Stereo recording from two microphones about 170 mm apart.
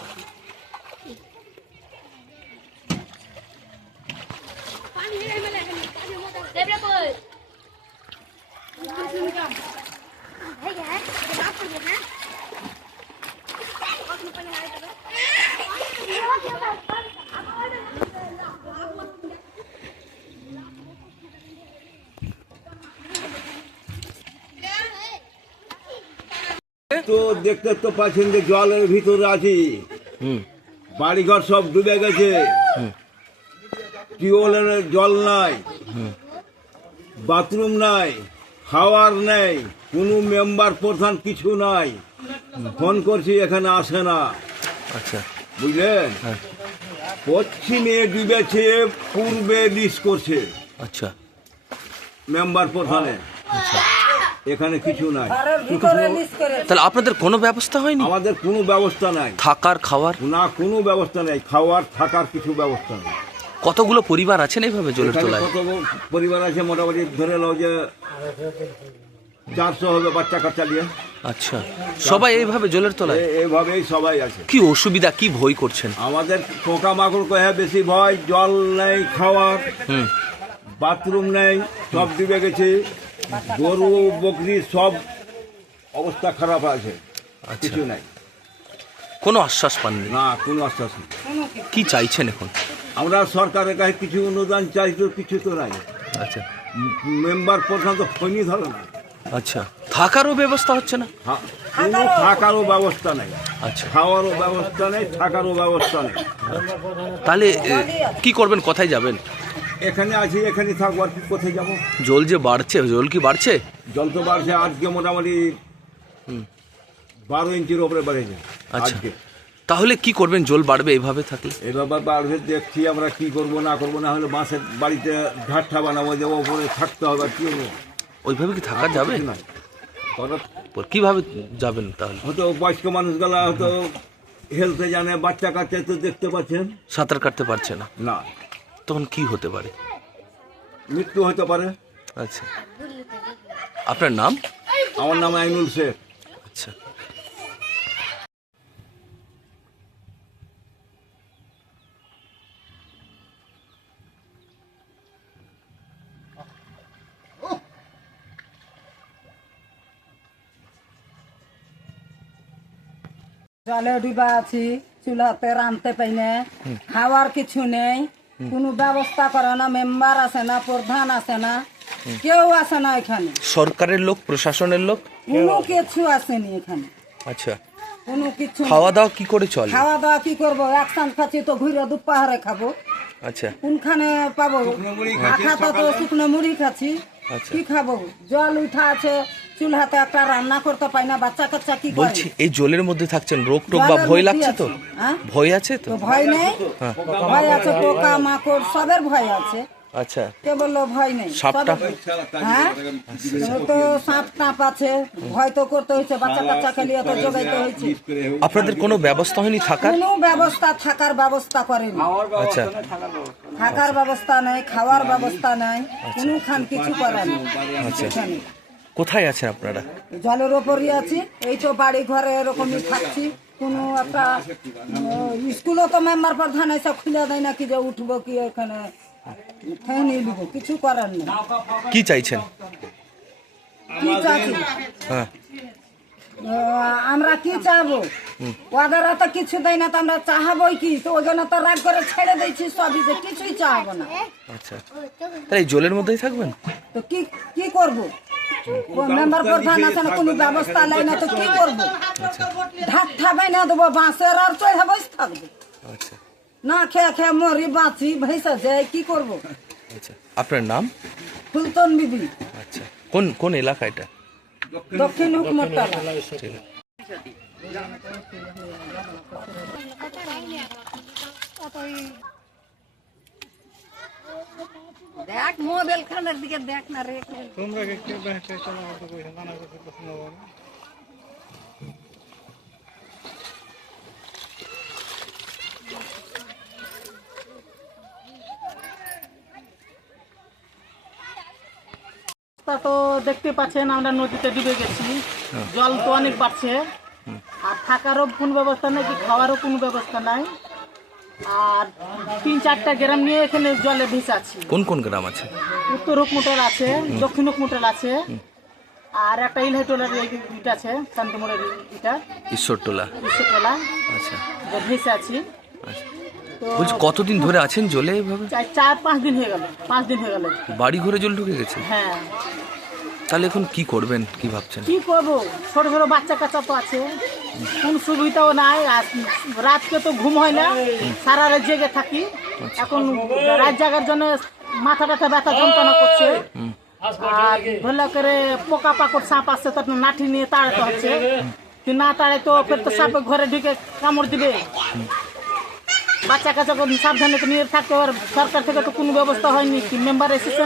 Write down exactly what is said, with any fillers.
তো দেখতে তো পাচ্ছেন যে জলের ভিতরে আছি, বাড়িঘর সব ডুবে গেছে, টিউবওয়েলের জল নাই, বাথরুম নাই, খাওয়ার নেই, কোনো মেম্বার প্রধান কিছু নাই। ফোন করছি এখানে আসে না। আচ্ছা, বুঝলেন? পশ্চিমে ডুবেছে, পূর্বে লিস করছে। আচ্ছা, মেম্বার প্রধানে এখানে কিছু নাই। তাহলে আপনাদের কোনো ব্যবস্থা হয়নি? আমাদের কোনো ব্যবস্থা নাই। থাকার খাওয়ার না, কোনো ব্যবস্থা নেই। খাওয়ার থাকার কিছু ব্যবস্থা নেই। কতগুলো পরিবার আছেন এইভাবে জলের তলায়? কত পরিবার আছে? মোটামুটি ধরে নাও যে চারশো হবে বাচ্চা কাচ্চা নিয়ে। আচ্ছা, সবাই এইভাবে জলের তলায়? এইভাবেই সবাই আছে। কি অসুবিধা, কি ভয় করছেন? আমাদের পোকা মাকড় কয়ে বেশি ভয়। জল নেই, খাওয়ার, বাথরুম নেই, সব ডুবে গেছে। গরু বকরি সব অবস্থা খারাপ আছে, কিছু নাই। কোনো আশ্বাস পাননি? না, কোনো আশ্বাস নেই। কি চাইছেন এখন? আমরা সরকারের কাছে কিছু অনুদান চাই, তো কিছু তো নাই। আচ্ছা, মেম্বার প্রধান তো ফোনই ধরে না। আচ্ছা, থাকারও ব্যবস্থা হচ্ছে না? কোনো থাকারও ব্যবস্থা নেই। আচ্ছা, খাওয়ারও ব্যবস্থা নেই, থাকারও ব্যবস্থা নেই। তাহলে কি করবেন, কোথায় যাবেন? এখানে আছি, এখানে থাকবো, আর কি কোথায় যাবো? জল যে বাড়ছে, জল কি বাড়ছে? জল তো বাড়ছে, আজকে মোটামুটি বারো ইঞ্চির ওপরে বেড়েছে। আচ্ছা, তাহলে কি করবেন জল বাড়বে এইভাবে থাকলে? এইভাবে বাড়বে, দেখছি আমরা কি করবো না করবো। না হলে বাঁশের বাড়িতে ঝাড়টা বানাবো, যে ওপরে থাকতে হবে। আর কি হবে? ওইভাবে কি থাকা যাবে না? কিভাবে যাবেন তাহলে? হয়তো বয়স্ক মানুষগুলা হয়তো হেলতে জানে, বাচ্চা কাচ্চা তো দেখতে পাচ্ছেন সাঁতার কাটতে পারছে না। না, তখন কি হতে পারে? মৃত্যু হতে পারে। আচ্ছা, আপনার নাম? আমার নাম আইনুল শেখ। আচ্ছা, জলে ডুবা আছি, চুলাতে রাঁধতে পাই না, খাওয়ার কিছু নেই, কোনো ব্যবস্থা করে না। মেম্বার আছে না, প্রধান আছে না, কেউ আসে না এখানে। সরকারের লোক, প্রশাসনের লোক কোনো কিছু আসেনি এখানে। আচ্ছা, কোনো কিছু খাওয়া দাওয়া কি করে চলে? খাওয়া দাওয়া কি করবো, এক চান্স খাচ্ছি তো ঘুরে দুপাহারে খাবো। আচ্ছা, কোনখানে পাবো? আখা তো শুকনো মুড়ি খাচ্ছি। আচ্ছা, কি খাবো? জল উঠা আছে চুলহাতে, একটা রান্না করতে পাই না। বাচ্চা কাচ্চা কি করে? বলছি এই জলের মধ্যে থাকছেন, রোগ টোগ বা ভয় লাগছে তো? ভয় আছে তো? ভয় নেই, ভয় আছে, পোকা মাকড় সবের ভয় আছে। আচ্ছা, কে বললো ভয় নেই? সাপটা? হ্যাঁ, তো সাপ টাপ আছে, ভয় তো করতে হয়েছে, বাচ্চা কাচ্চা খেলে তো জোগাইতে হয়েছে। আপনাদের কোনো ব্যবস্থা হয়নি থাকার? কোনো ব্যবস্থা, থাকার ব্যবস্থা করেনি। আচ্ছা, থাকার ব্যবস্থা নেই, খাওয়ার ব্যবস্থা নেই, কোনো খান কিছু করেনি। আচ্ছা, কোথায় আছেন আপনারা? জলের ওপরই আছি, এই তো বাড়ি ঘরে এরকমই থাকছি। কোনো একটা স্কুলও তো মেম্বার প্রধান এসে খুলে দেয় না, কি যে উঠবো কি এখানে কিছু করার নেই। কি চাইছেন? কি চাচ্ছি? আমরা কি চাবো? ওদের তো কিছু দেয় না, তো আমরা চাহাবই কি? তো ওই জন্য তো রাগ করে ছেড়ে দিয়েছি সবই, যে কিছুই চাহাবো না। আচ্ছা, তাই জলের মধ্যেই থাকবেন তো কি কি করবো? মেম্বার প্রধান আছে না, কোনো ব্যবস্থা নেই না, তো কি করবো? ঢাক ঠাবাই না দেবো, বাঁশের আর চড়ে বসে থাকবো। আচ্ছা, না খেয়ে খেয়ে মরি বাঁচি ভেসে যায়, কি করবো? আচ্ছা, আপনার নাম? ফুলতন বিবি। আচ্ছা, কোন কোন এলাকা এটা? দক্ষিণ হুকমতলা। দেখ মোবাইল খানের দিকে দেখ না রে, তোমরা কে ব্যাংকে চলো তো কই না কিছু প্রশ্ন হবে না। তো দেখতে পাচ্ছেন আমরা নদীতে ডুবে গেছি, জল তো অনেক বাড়ছে, আর থাকারও কোনো ব্যবস্থা নেই, কি খাওয়ারও কোনো ব্যবস্থা নাই। আর তিন চারটা গ্রাম নিয়ে এখানে জলে ভিজাচ্ছি। কোন কোন গ্রাম আছে? উত্তর হুকমতল আছে, দক্ষিণ হুকমতল আছে, আর একটা ইলহেটোলার ইটা আছে, শান্তিমোড়ের ইটা ঈশ্বরটোলা। ঈশ্বরটোলা। আচ্ছা, ভিজাচ্ছি। বলছি কতদিন ধরে আছেন জলে এইভাবে? চার পাঁচ দিন হয়ে গেল। পাঁচ দিন হয়ে গেল বাড়ি ঘরে জল ঢুকে গেছে। হ্যাঁ, তাহলে এখন কি করবেন, কি ভাবছেন? কি করবো, ছোট ছোট বাচ্চা কাচ্চা তো আছে, কোন সুবিধাও নাই। আর রাতকে তো ঘুম হয় না, সারা রাত জেগে থাকি। এখন রাত জাগার জন্য মাথা ব্যথা ব্যথা যন্ত্রণা করছে। আর ভালো করে পোকা পাকড় সাপ আসছে, তো লাঠি নিয়ে তাড়াতে হচ্ছে, না তাড়ে তো ফের তো সাপে ঘরে ঢুকে কামড় দিবে। বাচ্চা কাচ্চা সাবধানে নিয়ে থাকতে, সরকার থেকে তো কোনো ব্যবস্থা হয়নি, মেম্বার এসেছে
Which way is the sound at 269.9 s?
20° left (ahead or behind).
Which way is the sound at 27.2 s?
30° left (ahead or behind).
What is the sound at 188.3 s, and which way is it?
Speech, 25° left (ahead or behind).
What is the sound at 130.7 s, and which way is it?
Speech, centre (ahead or behind).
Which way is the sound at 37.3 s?
35° left (ahead or behind).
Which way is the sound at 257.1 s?
30° left (ahead or behind).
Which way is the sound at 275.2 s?
15° left (ahead or behind).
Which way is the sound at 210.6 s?
30° left (ahead or behind).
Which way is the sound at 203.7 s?
25° left (ahead or behind).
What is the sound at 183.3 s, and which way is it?
Speech, 5° left (ahead or behind).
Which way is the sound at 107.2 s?
5° left (ahead or behind).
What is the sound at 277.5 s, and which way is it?
Speech, 70° left (ahead or behind).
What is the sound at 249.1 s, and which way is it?
Speech, 25° left (ahead or behind).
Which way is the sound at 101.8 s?
20° left (ahead or behind).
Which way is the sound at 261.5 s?
25° left (ahead or behind).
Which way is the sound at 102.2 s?
30° left (ahead or behind).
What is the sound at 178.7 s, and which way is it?
Speech, 5° left (ahead or behind).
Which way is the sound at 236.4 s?
30° left (ahead or behind).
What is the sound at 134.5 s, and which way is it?
Speech, 30° left (ahead or behind).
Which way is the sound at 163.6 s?
30° left (ahead or behind).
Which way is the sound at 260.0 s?
Centre (ahead or behind).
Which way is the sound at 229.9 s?
25° left (ahead or behind).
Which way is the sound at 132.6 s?
40° left (ahead or behind).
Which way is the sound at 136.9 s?
5° left (ahead or behind).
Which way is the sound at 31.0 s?
35° left (ahead or behind).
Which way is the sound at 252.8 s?
30° left (ahead or behind).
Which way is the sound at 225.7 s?
30° left (ahead or behind).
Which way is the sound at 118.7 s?
5° left (ahead or behind).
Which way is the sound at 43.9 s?
35° left (ahead or behind).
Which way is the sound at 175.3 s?
35° left (ahead or behind).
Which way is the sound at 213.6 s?
25° left (ahead or behind).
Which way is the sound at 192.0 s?
5° left (ahead or behind).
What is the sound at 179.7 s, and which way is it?
Speech, 30° left (ahead or behind).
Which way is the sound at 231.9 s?
Centre (ahead or behind).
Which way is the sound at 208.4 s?
Centre (ahead or behind).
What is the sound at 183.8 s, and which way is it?
Speech, 30° left (ahead or behind).